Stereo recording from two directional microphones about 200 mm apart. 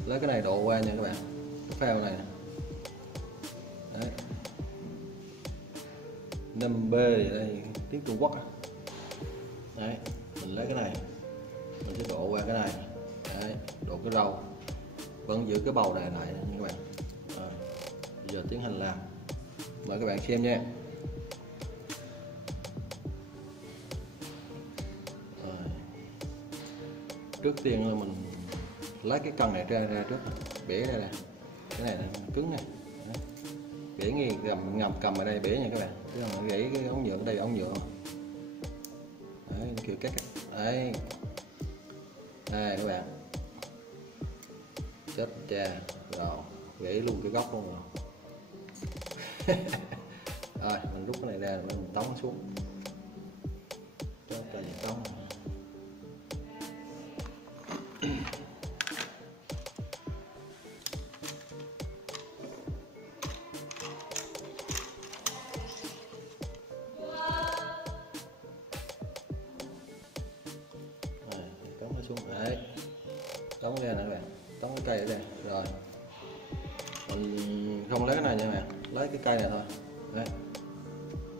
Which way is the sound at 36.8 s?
50° right (ahead or behind).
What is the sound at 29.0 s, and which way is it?
Speech, 45° right (ahead or behind).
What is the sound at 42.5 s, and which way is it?
Speech, 50° right (ahead or behind).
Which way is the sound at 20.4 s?
45° right (ahead or behind).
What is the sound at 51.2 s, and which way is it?
Speech, 45° right (ahead or behind).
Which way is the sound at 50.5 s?
50° right (ahead or behind).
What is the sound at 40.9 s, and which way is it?
Music, centre (ahead or behind).